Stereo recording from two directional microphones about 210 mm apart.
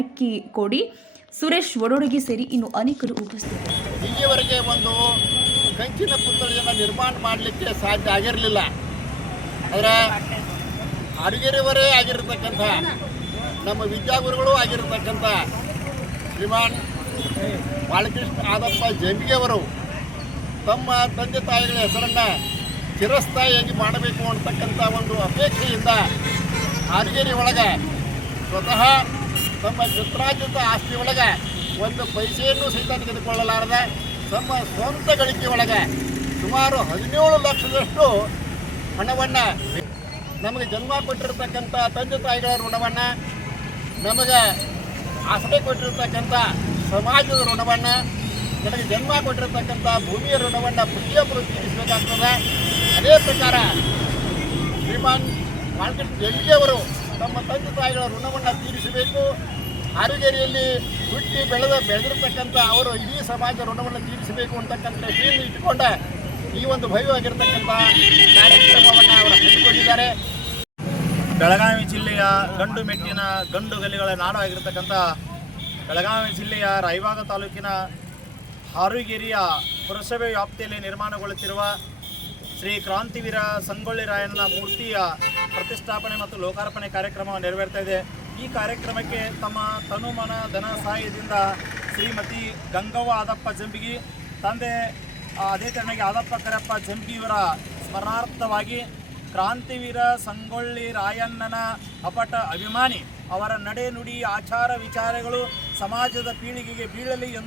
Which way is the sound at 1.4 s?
10° right (ahead or behind).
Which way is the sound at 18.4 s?
25° right (ahead or behind).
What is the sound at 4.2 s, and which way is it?
Speech, 25° right (ahead or behind).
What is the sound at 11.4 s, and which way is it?
Speech, 25° right (ahead or behind).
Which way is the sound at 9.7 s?
25° right (ahead or behind).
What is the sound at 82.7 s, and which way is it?
Speech, centre (ahead or behind).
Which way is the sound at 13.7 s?
25° right (ahead or behind).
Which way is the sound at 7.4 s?
25° right (ahead or behind).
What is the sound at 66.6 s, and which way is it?
Speech, centre (ahead or behind).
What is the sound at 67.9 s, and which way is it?
Speech, 45° right (ahead or behind).